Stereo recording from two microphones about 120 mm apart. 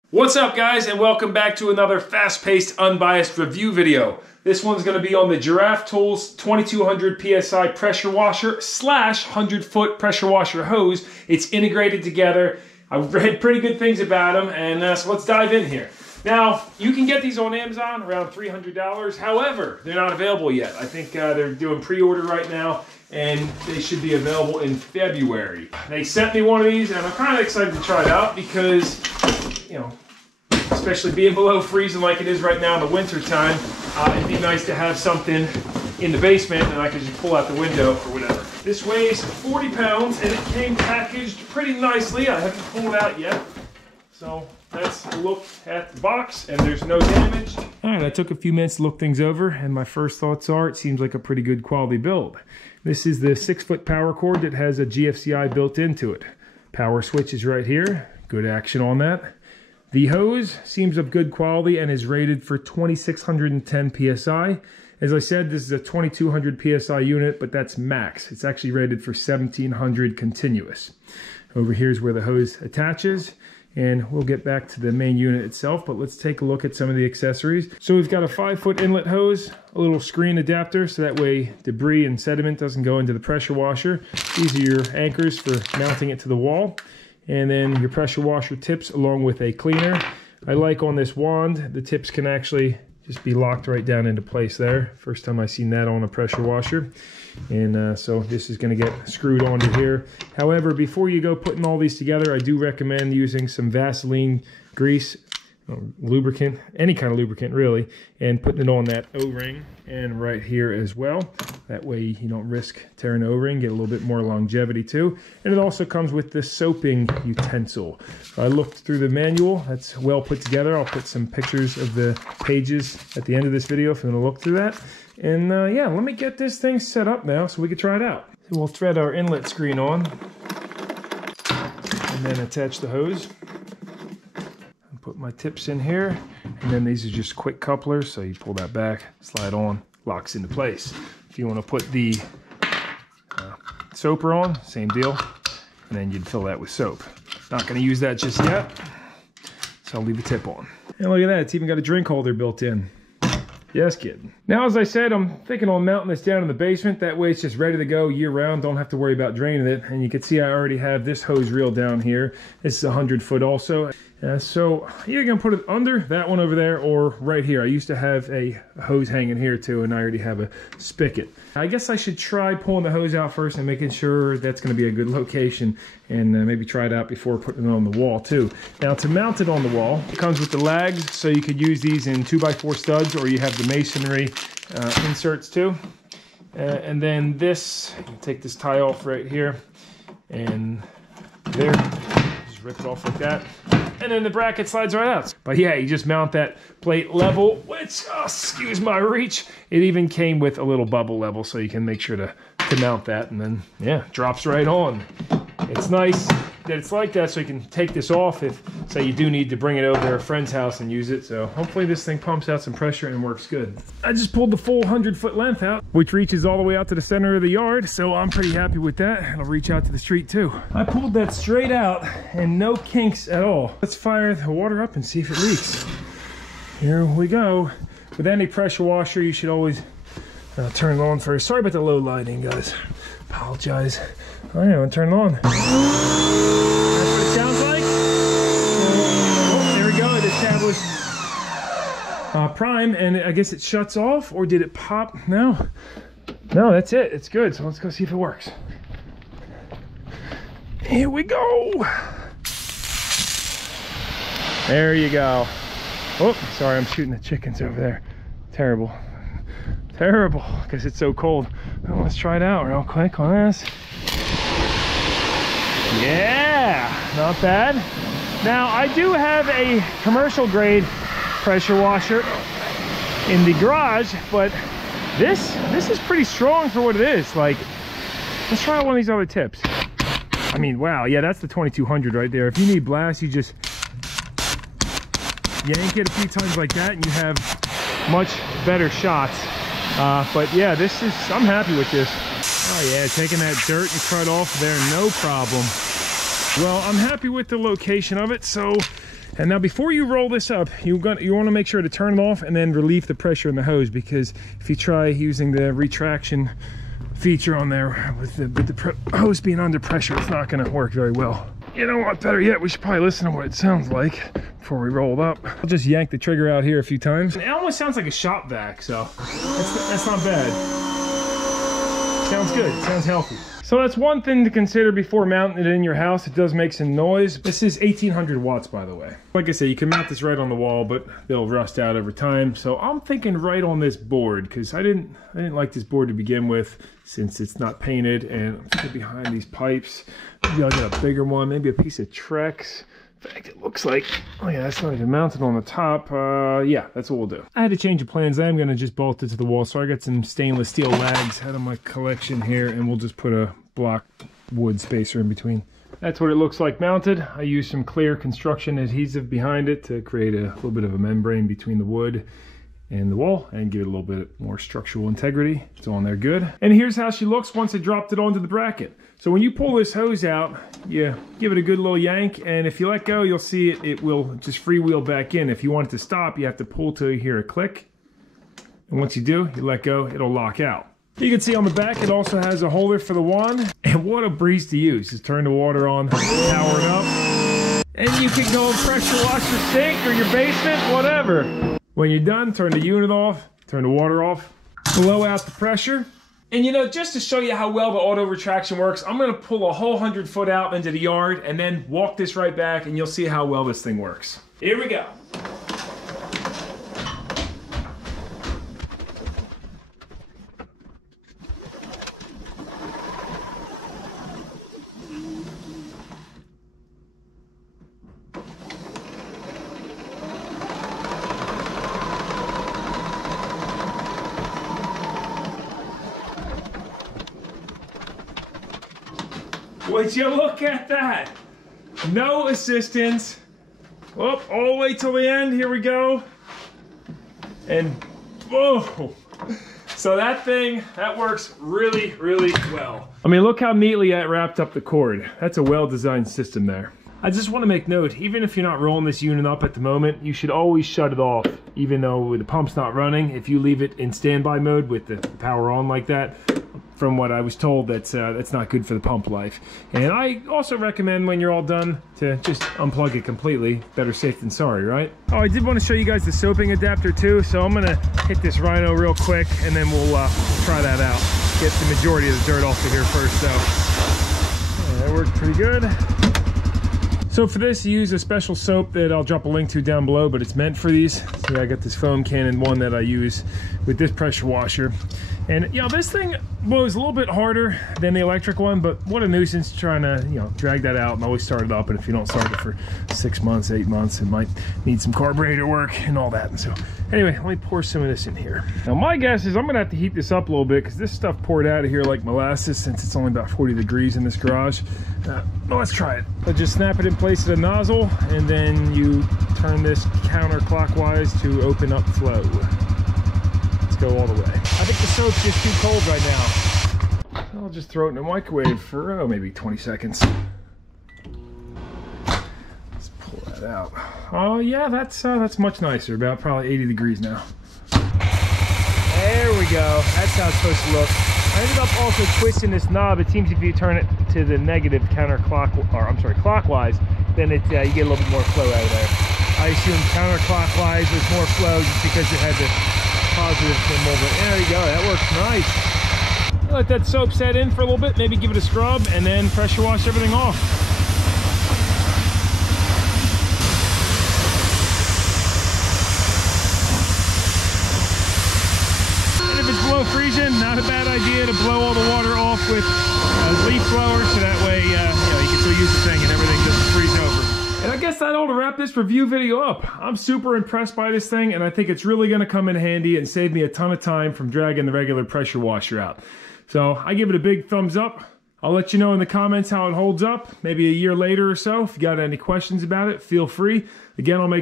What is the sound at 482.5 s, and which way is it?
Speech, centre (ahead or behind).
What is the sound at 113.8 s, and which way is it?
Speech, centre (ahead or behind).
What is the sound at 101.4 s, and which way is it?
Speech, centre (ahead or behind).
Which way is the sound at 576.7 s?
25° right (ahead or behind).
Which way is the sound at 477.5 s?
25° right (ahead or behind).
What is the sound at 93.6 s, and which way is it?
Speech, 30° right (ahead or behind).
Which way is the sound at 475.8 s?
Centre (ahead or behind).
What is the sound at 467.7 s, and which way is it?
Speech, centre (ahead or behind).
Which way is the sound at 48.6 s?
30° right (ahead or behind).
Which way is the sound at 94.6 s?
30° right (ahead or behind).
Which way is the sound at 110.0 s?
15° right (ahead or behind).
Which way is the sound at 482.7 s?
25° right (ahead or behind).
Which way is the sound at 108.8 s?
Centre (ahead or behind).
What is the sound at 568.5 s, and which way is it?
Speech, 15° left (ahead or behind).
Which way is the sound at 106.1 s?
30° right (ahead or behind).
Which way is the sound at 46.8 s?
Centre (ahead or behind).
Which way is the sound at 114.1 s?
25° right (ahead or behind).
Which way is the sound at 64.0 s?
25° right (ahead or behind).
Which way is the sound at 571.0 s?
25° right (ahead or behind).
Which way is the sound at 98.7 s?
Centre (ahead or behind).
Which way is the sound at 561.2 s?
Centre (ahead or behind).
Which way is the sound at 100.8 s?
25° right (ahead or behind).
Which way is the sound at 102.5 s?
30° right (ahead or behind).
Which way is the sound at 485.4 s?
30° right (ahead or behind).